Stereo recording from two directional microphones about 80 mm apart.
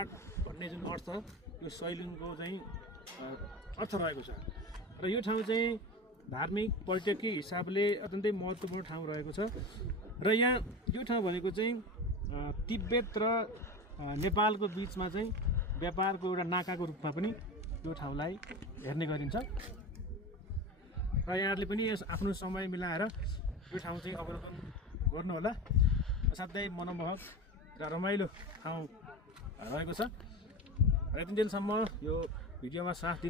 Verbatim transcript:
भन्ने जुन अर्थ यो सैलुङको चाहिँ अर्थ रहेको छ र यो ठाउँ चाहिँ धार्मिक पर्यटकीय हिसाबले अत्यन्तै महत्त्वपूर्ण ठाउँ रहेको छ र यहाँ यो ठाउँ भनेको चाहिँ तिब्बत र नेपालको बिचमा चाहिँ व्यापारको एउटा नाकाको रूपमा पनि यो ठाउँलाई हेर्ने गरिन्छ र यहाँहरूले पनि आफ्नो समय मिलाएर यो ठाउँ चाहिँ अवलोकन गर्नुहोला। साथै मनमोहक र रमाइलो ठाउँ रहेको छ र यतिन्जेलसम्म यो भिडियोमा साथ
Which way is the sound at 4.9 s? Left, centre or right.
Left.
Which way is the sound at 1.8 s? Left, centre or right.
Left.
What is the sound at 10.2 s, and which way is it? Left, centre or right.
Speech, left.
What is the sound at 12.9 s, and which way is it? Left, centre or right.
Speech, left.